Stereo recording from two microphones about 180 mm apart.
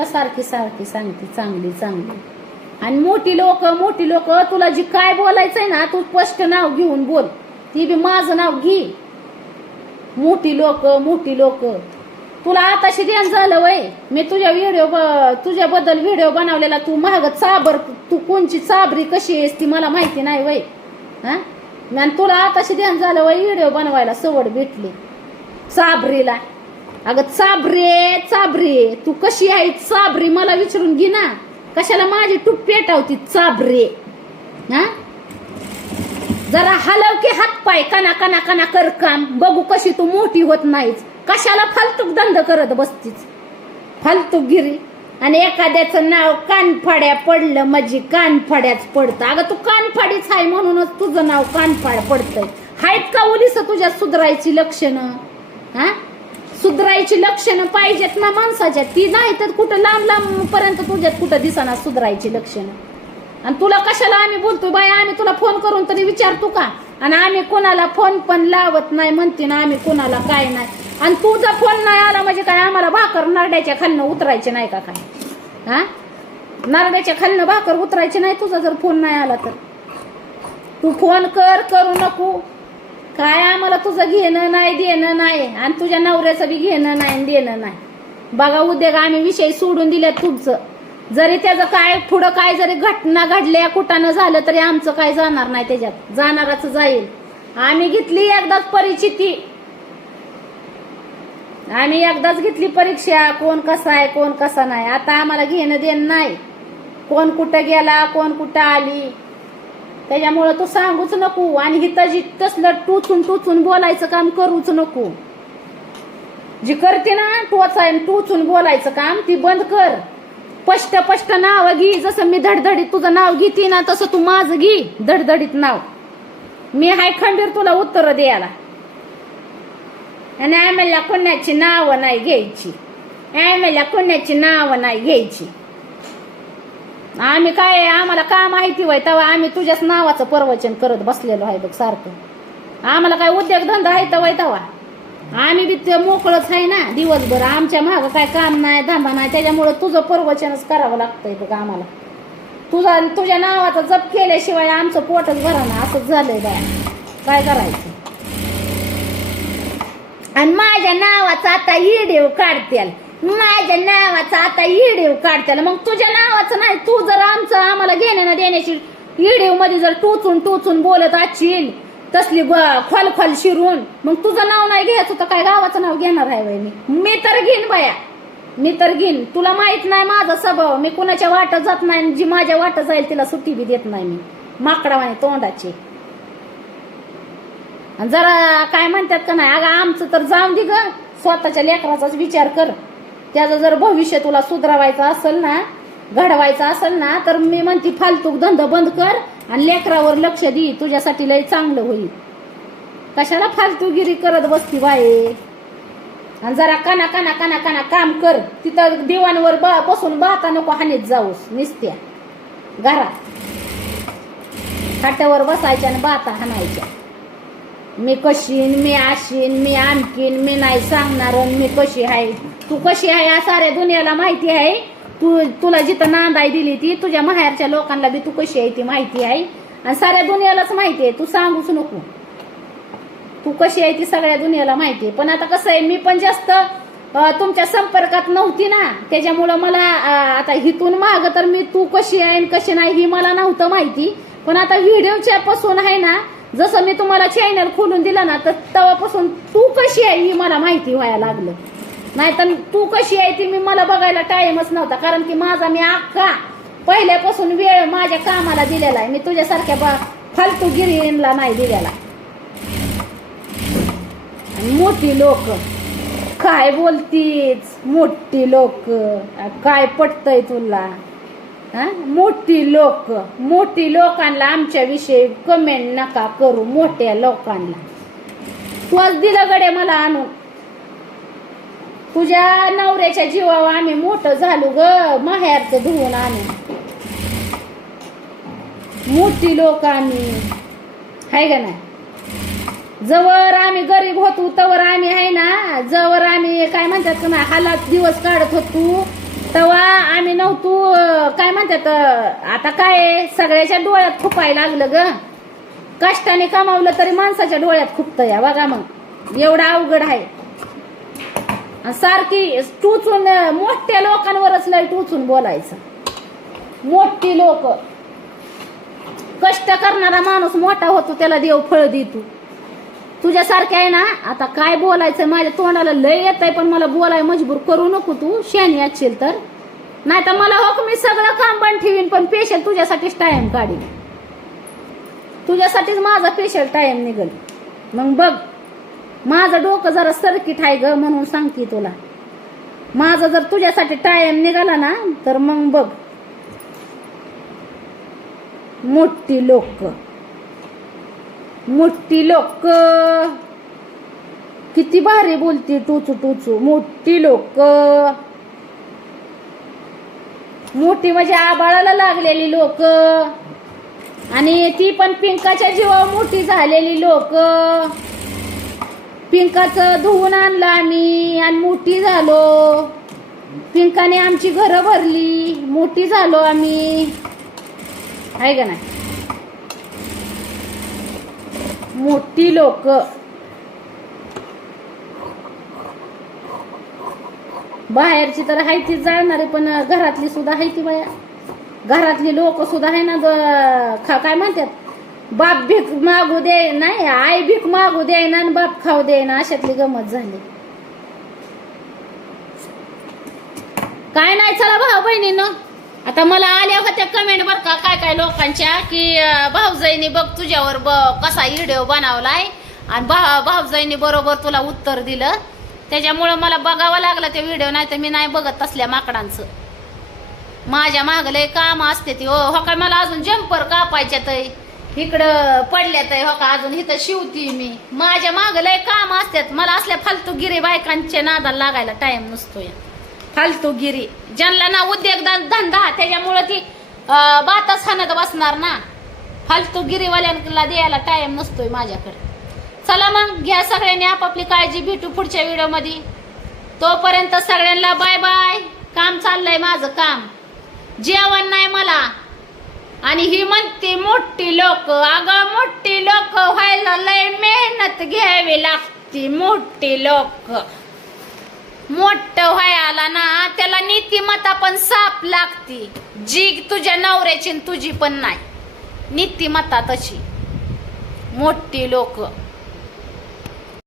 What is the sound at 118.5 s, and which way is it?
A woman's voice, 15° right (ahead or behind).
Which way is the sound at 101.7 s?
10° right (ahead or behind).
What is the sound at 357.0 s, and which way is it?
A woman's voice, 15° right (ahead or behind).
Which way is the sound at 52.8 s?
10° right (ahead or behind).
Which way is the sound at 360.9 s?
15° right (ahead or behind).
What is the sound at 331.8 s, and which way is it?
A woman's voice, 10° right (ahead or behind).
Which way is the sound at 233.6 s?
10° right (ahead or behind).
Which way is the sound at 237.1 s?
15° right (ahead or behind).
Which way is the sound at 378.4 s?
20° right (ahead or behind).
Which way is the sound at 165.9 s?
15° right (ahead or behind).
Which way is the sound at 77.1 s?
15° right (ahead or behind).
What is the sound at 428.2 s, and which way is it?
A woman's voice, 5° left (ahead or behind).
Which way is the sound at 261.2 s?
15° right (ahead or behind).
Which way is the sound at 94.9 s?
15° right (ahead or behind).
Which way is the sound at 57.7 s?
25° right (ahead or behind).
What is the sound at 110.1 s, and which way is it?
A woman's voice, 15° right (ahead or behind).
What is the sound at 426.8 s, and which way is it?
A woman's voice, 30° left (ahead or behind).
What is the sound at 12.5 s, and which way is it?
A woman's voice, 15° right (ahead or behind).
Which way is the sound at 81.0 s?
15° right (ahead or behind).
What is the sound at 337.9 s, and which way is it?
A woman's voice, 15° right (ahead or behind).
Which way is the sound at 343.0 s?
15° right (ahead or behind).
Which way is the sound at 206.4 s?
15° right (ahead or behind).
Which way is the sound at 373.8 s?
20° right (ahead or behind).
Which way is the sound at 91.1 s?
10° right (ahead or behind).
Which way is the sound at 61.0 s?
15° right (ahead or behind).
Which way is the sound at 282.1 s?
15° right (ahead or behind).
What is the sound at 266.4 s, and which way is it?
A woman's voice, 15° right (ahead or behind).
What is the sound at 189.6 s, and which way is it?
A woman's voice, 15° right (ahead or behind).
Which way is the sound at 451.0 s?
Centre (ahead or behind).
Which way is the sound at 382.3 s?
15° right (ahead or behind).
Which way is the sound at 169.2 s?
15° right (ahead or behind).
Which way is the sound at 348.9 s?
15° right (ahead or behind).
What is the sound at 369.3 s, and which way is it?
A woman's voice, 20° right (ahead or behind).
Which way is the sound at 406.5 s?
10° left (ahead or behind).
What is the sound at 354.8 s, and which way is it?
A woman's voice, 15° right (ahead or behind).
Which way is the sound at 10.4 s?
15° right (ahead or behind).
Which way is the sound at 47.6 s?
25° right (ahead or behind).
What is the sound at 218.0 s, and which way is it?
A woman's voice, 15° right (ahead or behind).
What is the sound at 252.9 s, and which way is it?
A woman's voice, 15° right (ahead or behind).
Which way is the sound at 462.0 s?
Centre (ahead or behind).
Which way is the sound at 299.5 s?
15° right (ahead or behind).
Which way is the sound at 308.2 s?
15° right (ahead or behind).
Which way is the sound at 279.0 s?
15° right (ahead or behind).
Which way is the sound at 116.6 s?
10° right (ahead or behind).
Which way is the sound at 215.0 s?
15° right (ahead or behind).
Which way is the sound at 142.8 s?
15° right (ahead or behind).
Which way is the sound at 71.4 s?
15° right (ahead or behind).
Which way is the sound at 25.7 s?
15° right (ahead or behind).